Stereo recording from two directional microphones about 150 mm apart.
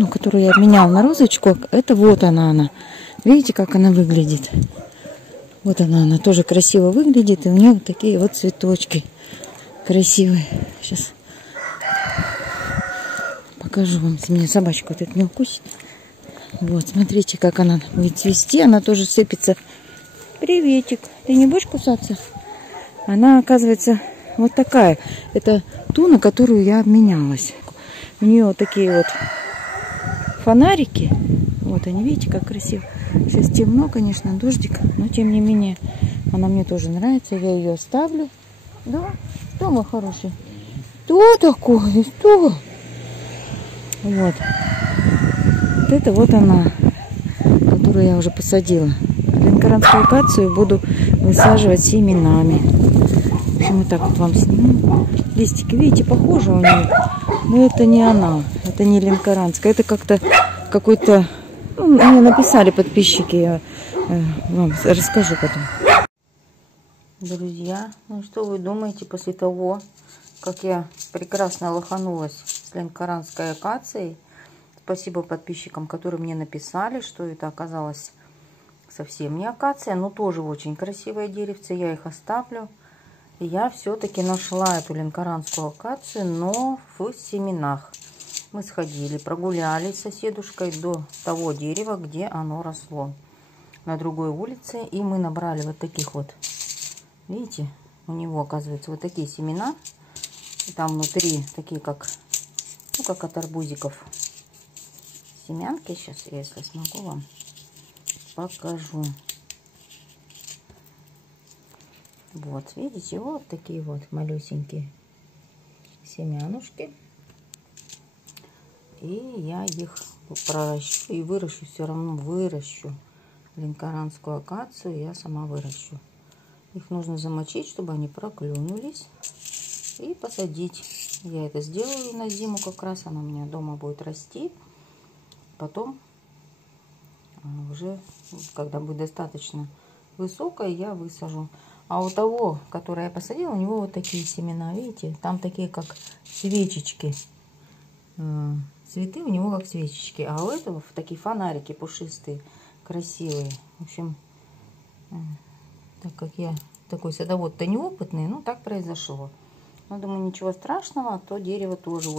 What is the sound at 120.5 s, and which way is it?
Speech, 30° left (ahead or behind).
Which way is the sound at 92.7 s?
5° left (ahead or behind).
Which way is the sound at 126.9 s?
25° left (ahead or behind).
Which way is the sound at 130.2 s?
25° left (ahead or behind).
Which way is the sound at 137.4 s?
15° left (ahead or behind).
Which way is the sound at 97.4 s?
15° left (ahead or behind).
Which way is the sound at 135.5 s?
10° left (ahead or behind).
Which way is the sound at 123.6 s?
Centre (ahead or behind).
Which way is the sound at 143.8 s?
20° left (ahead or behind).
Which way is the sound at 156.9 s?
15° left (ahead or behind).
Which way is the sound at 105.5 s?
15° left (ahead or behind).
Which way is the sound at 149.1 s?
25° left (ahead or behind).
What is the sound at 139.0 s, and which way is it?
Speech, 10° left (ahead or behind).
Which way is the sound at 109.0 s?
55° left (ahead or behind).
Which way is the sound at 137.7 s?
10° left (ahead or behind).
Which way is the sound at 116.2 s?
20° right (ahead or behind).